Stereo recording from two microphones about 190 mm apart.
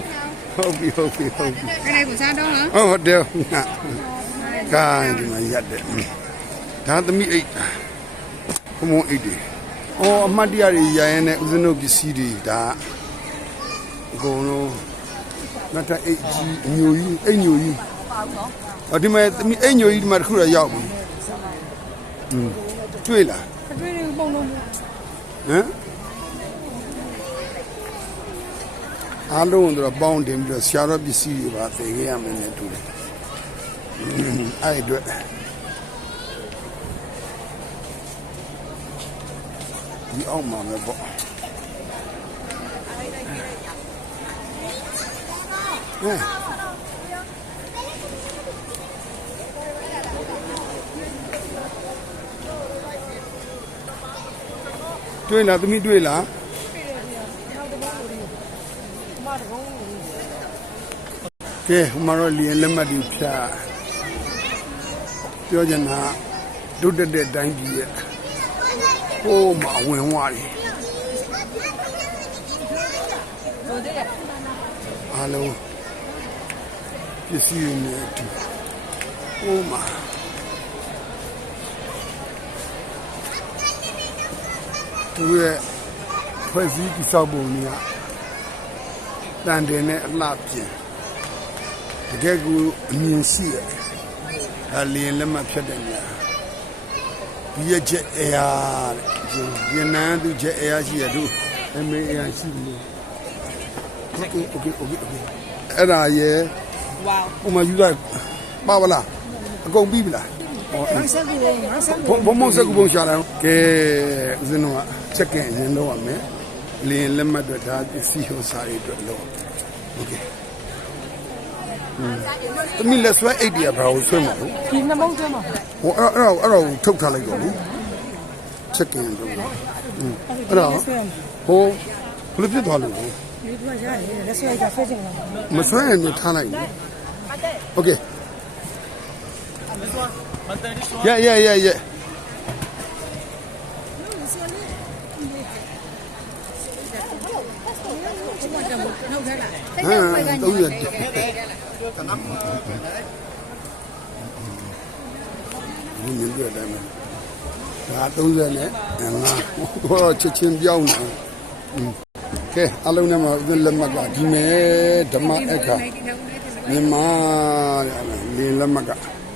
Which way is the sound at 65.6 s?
Centre (ahead or behind).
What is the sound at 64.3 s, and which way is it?
Children playing, 65° right (ahead or behind).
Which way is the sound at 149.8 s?
50° left (ahead or behind).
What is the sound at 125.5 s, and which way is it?
A man's voice, 15° left (ahead or behind).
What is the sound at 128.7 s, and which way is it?
Speech, 20° left (ahead or behind).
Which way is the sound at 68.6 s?
65° right (ahead or behind).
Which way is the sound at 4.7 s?
Centre (ahead or behind).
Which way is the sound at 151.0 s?
35° left (ahead or behind).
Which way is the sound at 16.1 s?
15° left (ahead or behind).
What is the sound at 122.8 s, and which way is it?
Speech, 5° left (ahead or behind).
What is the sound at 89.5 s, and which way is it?
Speech, 10° left (ahead or behind).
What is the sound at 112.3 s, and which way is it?
A man's voice, 10° left (ahead or behind).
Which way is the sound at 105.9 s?
15° left (ahead or behind).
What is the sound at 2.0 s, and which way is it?
Speech, 55° right (ahead or behind).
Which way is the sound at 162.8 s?
25° left (ahead or behind).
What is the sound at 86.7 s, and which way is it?
Speech, 10° left (ahead or behind).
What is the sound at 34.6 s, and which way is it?
Speech, 20° left (ahead or behind).